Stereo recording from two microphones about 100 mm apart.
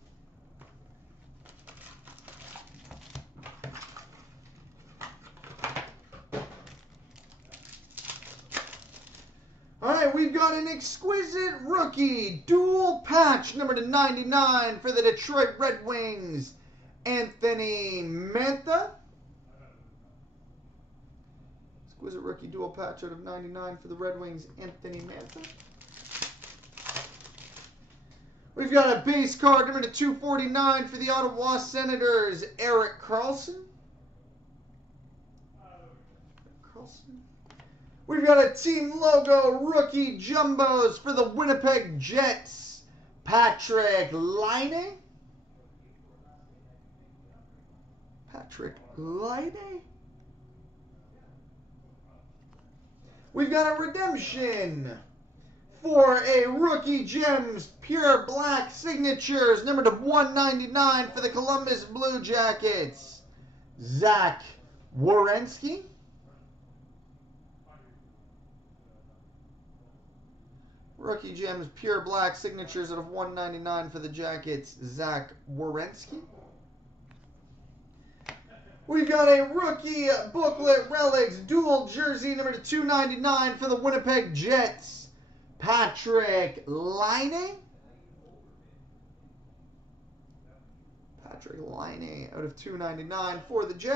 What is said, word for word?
All right, we've got an exquisite rookie dual patch number to ninety-nine for the Detroit Red Wings, Anthony Mantha. Exquisite rookie dual patch out of ninety-nine for the Red Wings, Anthony Mantha. We've got a base card number to two forty-nine for the Ottawa Senators, Erik Karlsson. Karlsson. We've got a team logo rookie jumbos for the Winnipeg Jets, Patrik Laine. Patrik Laine. We've got a redemption for a rookie gems pure black signatures number to one ninety-nine for the Columbus Blue Jackets, Zach Werenski. Rookie gems pure black signatures out of one ninety-nine for the Jackets, Zach Werenski. We've got a rookie booklet relics dual jersey number to two ninety-nine for the Winnipeg Jets, Patrik Laine. Patrik Laine out of two ninety-nine for the Jets.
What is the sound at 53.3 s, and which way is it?
A man's voice, 25° right (ahead or behind).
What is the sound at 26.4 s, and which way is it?
Typewriter, 20° right (ahead or behind).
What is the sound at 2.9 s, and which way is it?
Crushing, 5° right (ahead or behind).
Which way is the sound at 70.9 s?
35° right (ahead or behind).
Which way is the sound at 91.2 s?
30° right (ahead or behind).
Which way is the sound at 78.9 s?
25° right (ahead or behind).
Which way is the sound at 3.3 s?
25° right (ahead or behind).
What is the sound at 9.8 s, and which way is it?
A man's voice, 30° right (ahead or behind).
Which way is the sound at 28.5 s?
25° right (ahead or behind).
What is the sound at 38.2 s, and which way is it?
A man's voice, 30° right (ahead or behind).